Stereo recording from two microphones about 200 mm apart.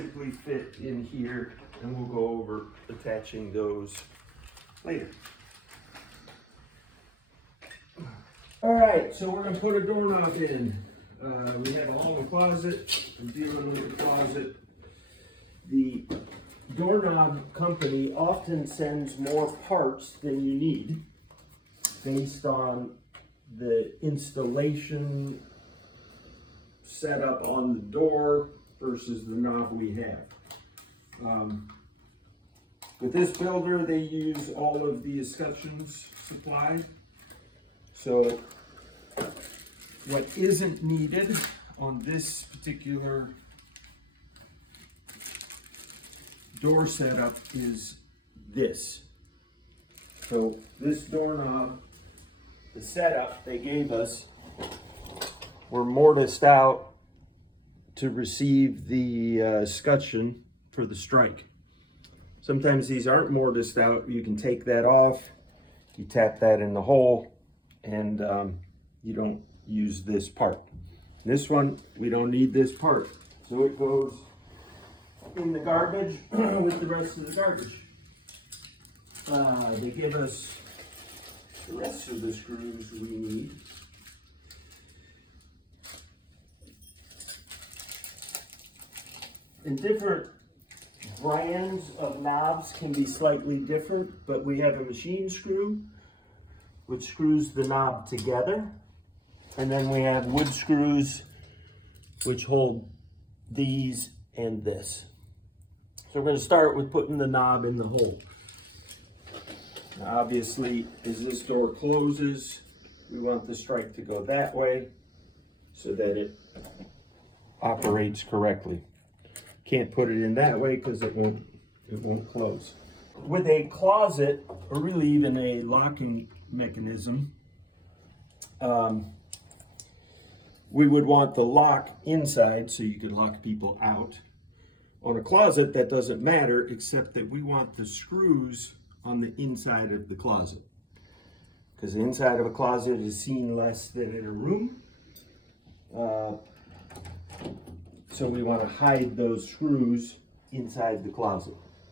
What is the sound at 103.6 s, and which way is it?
Speech, 10° right (ahead or behind).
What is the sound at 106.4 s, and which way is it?
Speech, 20° left (ahead or behind).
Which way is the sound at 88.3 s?
10° right (ahead or behind).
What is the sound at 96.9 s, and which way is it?
Speech, 10° right (ahead or behind).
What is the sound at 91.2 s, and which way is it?
Speech, 20° left (ahead or behind).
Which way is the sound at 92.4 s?
10° right (ahead or behind).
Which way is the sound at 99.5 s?
20° left (ahead or behind).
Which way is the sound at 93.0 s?
25° right (ahead or behind).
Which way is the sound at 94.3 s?
45° right (ahead or behind).